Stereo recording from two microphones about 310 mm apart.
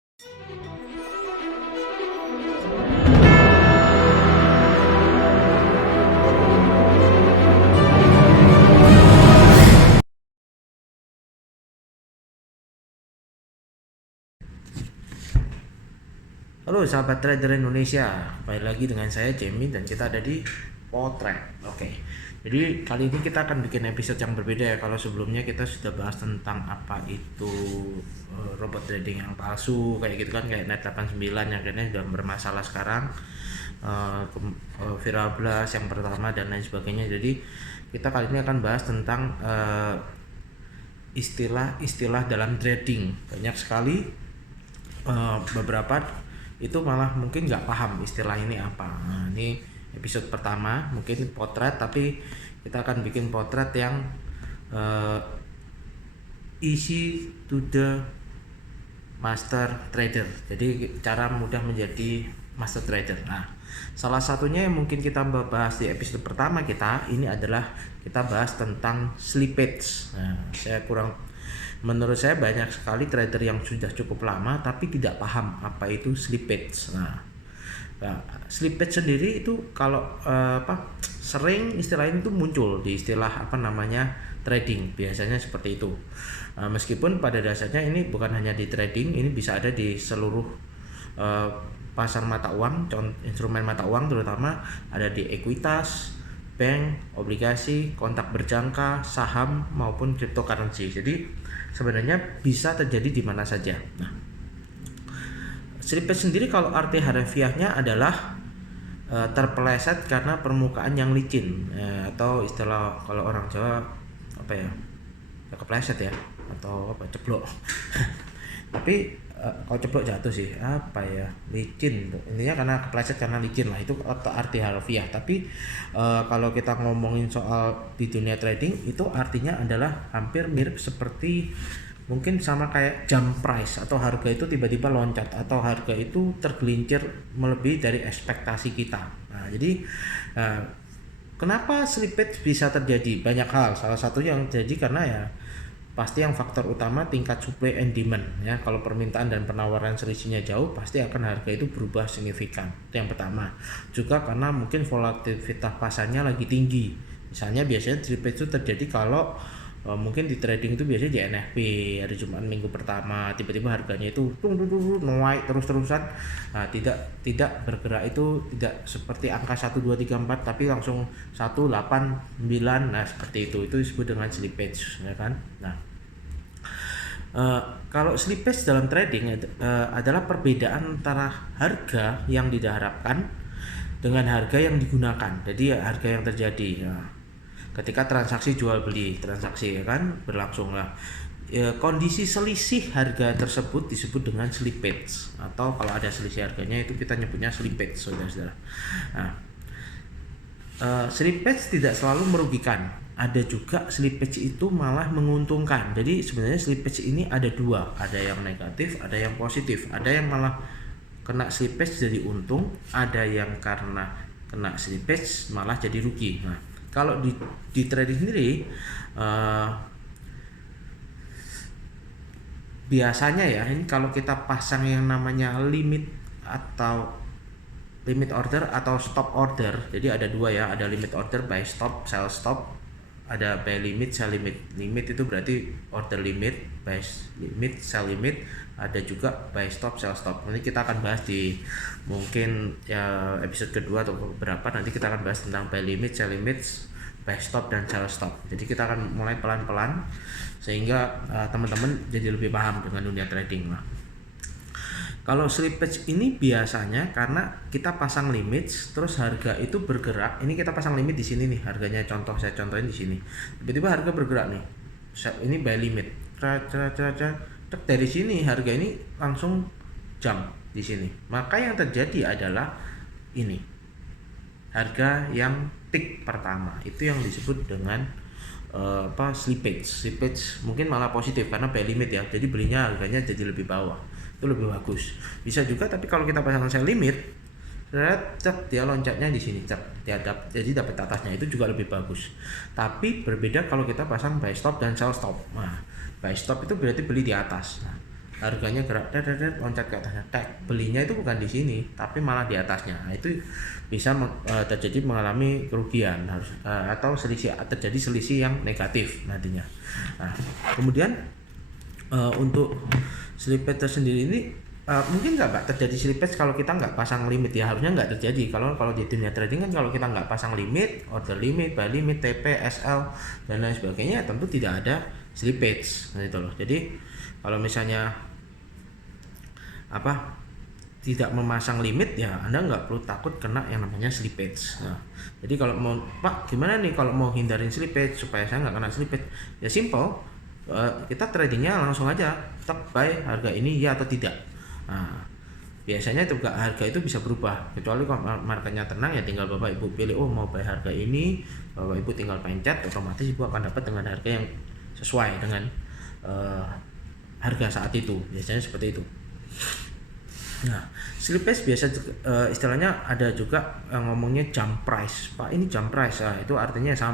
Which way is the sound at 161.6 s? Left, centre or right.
Right.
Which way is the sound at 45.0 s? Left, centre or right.
Right.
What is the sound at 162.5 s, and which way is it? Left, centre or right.
Speech, right.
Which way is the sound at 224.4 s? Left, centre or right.
Right.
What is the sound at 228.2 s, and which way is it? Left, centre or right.
Speech, right.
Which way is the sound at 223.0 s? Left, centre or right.
Right.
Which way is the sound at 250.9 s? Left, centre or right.
Right.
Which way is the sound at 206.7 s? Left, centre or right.
Right.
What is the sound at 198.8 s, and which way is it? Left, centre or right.
Speech, right.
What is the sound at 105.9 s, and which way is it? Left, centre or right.
Speech, right.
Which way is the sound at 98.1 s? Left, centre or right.
Right.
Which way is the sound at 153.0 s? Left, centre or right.
Right.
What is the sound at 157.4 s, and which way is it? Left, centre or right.
Speech, right.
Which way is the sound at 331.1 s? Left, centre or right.
Right.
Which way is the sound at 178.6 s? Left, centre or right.
Right.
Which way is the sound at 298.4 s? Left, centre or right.
Right.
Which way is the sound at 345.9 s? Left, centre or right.
Right.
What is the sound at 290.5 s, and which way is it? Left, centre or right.
Speech, right.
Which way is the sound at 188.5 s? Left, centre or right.
Right.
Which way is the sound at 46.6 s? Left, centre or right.
Right.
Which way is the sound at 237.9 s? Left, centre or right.
Right.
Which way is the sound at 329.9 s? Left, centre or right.
Right.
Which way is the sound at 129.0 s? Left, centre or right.
Right.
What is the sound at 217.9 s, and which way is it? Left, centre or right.
Speech, right.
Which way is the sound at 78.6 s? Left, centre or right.
Right.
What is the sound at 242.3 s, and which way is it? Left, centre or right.
Speech, right.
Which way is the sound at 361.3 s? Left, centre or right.
Right.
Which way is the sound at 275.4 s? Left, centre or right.
Right.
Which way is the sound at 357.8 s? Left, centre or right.
Right.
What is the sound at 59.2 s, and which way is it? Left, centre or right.
Speech, right.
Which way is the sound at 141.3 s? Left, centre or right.
Right.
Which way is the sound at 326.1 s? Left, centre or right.
Right.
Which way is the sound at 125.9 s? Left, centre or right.
Right.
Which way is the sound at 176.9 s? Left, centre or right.
Right.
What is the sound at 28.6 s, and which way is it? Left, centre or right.
Speech, right.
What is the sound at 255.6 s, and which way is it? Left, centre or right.
A man's voice, right.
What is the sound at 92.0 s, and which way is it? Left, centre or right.
Speech, right.